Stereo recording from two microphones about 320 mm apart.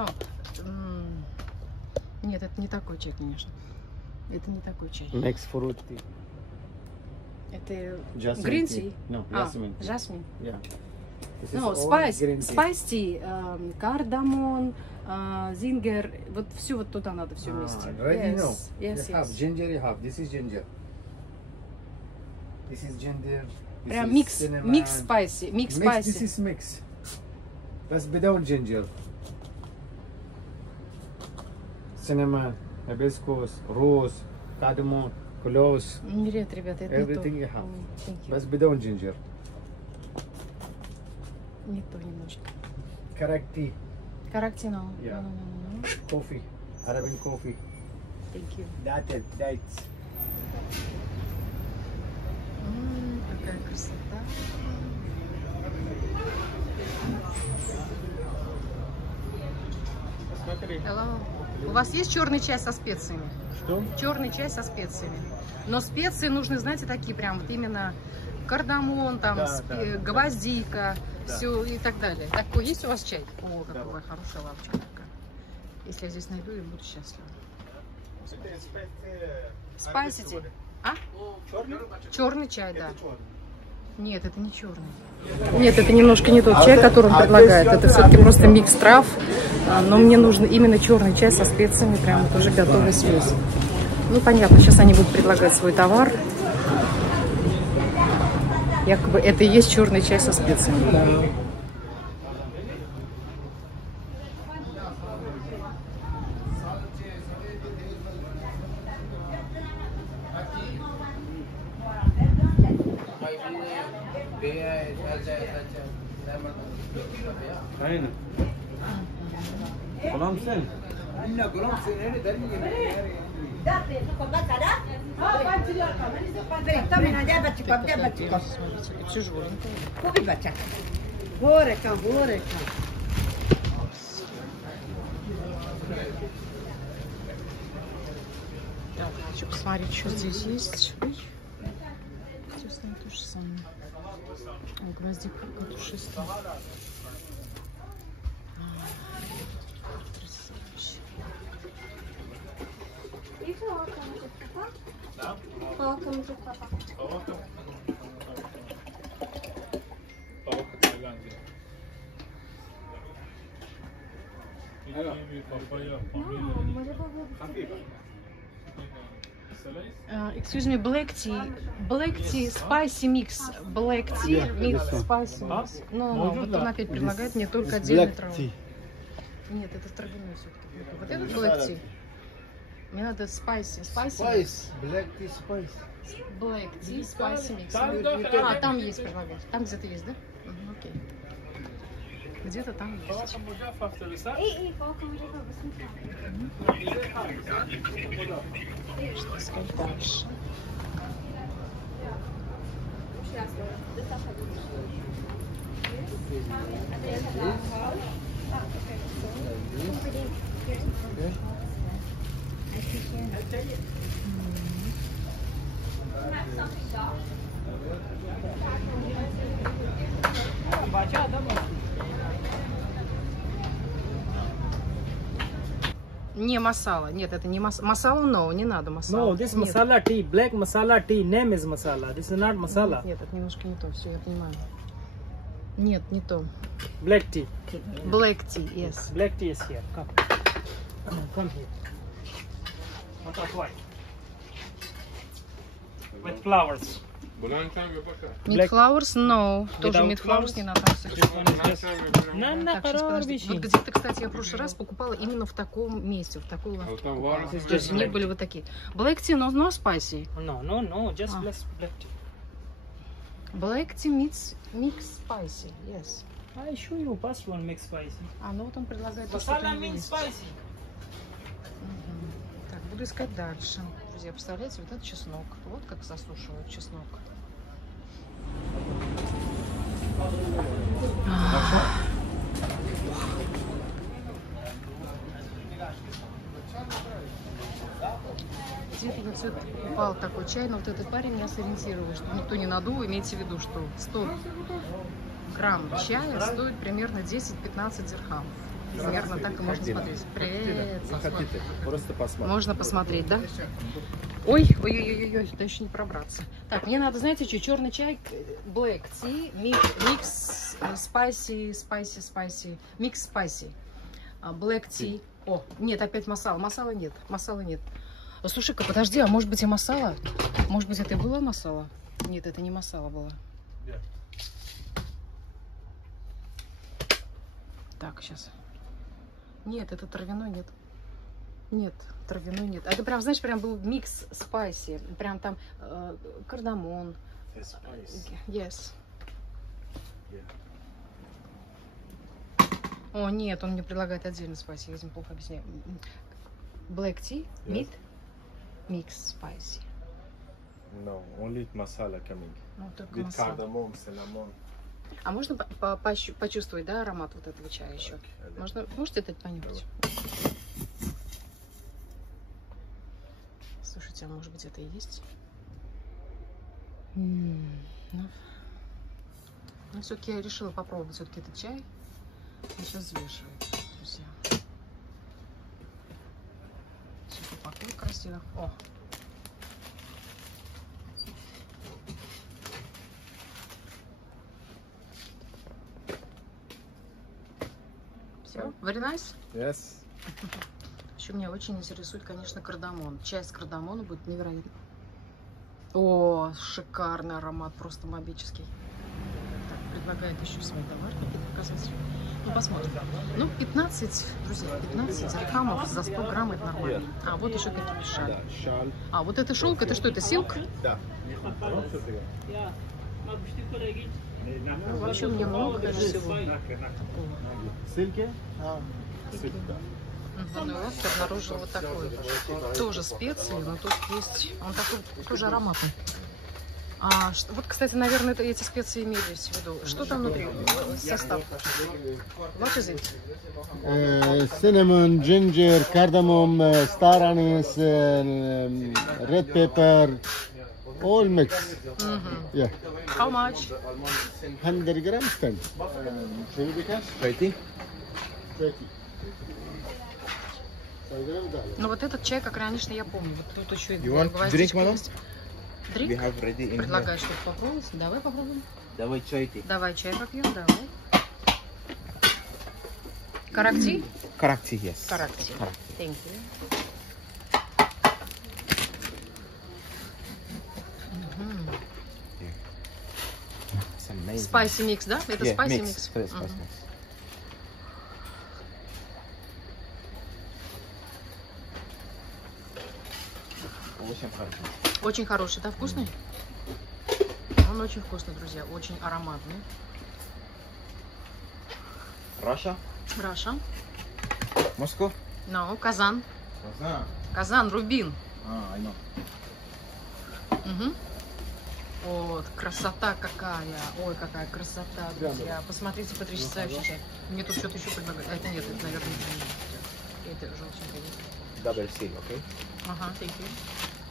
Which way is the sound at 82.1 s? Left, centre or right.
Centre.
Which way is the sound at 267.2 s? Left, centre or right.
Right.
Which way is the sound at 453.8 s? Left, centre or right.
Left.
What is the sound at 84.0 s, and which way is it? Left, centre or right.
Speech, centre.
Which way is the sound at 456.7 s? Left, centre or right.
Centre.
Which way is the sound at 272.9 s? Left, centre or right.
Centre.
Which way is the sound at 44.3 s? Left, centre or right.
Centre.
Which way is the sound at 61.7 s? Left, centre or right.
Centre.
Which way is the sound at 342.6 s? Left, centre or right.
Right.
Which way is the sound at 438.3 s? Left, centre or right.
Centre.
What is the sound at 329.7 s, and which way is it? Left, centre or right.
Speech, centre.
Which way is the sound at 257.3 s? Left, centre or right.
Centre.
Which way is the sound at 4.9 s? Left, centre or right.
Centre.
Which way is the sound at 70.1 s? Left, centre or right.
Centre.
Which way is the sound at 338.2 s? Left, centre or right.
Centre.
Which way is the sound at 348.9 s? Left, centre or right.
Centre.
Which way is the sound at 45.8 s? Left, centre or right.
Right.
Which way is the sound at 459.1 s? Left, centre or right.
Centre.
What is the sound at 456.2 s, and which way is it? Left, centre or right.
Speech, left.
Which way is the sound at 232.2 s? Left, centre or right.
Centre.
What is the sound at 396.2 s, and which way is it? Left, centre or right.
A woman's voice, centre.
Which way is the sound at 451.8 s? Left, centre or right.
Centre.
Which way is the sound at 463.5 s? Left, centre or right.
Centre.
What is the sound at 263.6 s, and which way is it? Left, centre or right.
Speech, centre.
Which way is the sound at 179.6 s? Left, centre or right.
Centre.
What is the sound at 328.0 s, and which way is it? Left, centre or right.
Speech, centre.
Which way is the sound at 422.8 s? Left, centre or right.
Centre.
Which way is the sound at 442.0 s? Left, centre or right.
Centre.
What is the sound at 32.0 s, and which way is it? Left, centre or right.
Speech, right.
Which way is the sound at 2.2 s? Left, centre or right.
Centre.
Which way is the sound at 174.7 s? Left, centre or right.
Centre.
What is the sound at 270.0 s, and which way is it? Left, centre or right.
Speech, centre.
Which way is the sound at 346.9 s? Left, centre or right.
Centre.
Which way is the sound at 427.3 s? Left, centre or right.
Centre.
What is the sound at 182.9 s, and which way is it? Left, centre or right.
Speech, centre.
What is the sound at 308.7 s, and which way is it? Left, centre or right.
Speech, left.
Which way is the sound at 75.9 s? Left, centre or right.
Centre.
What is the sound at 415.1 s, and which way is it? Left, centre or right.
Speech, centre.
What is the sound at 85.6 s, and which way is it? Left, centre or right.
A woman's voice, centre.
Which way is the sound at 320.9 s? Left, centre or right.
Centre.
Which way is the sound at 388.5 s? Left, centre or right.
Centre.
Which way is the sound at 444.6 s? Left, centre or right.
Left.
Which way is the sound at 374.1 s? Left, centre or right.
Centre.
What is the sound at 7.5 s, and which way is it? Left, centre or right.
Speech, centre.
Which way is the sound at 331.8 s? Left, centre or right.
Centre.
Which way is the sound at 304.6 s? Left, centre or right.
Centre.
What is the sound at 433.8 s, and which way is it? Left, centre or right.
Speech, left.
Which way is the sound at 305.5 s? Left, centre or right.
Centre.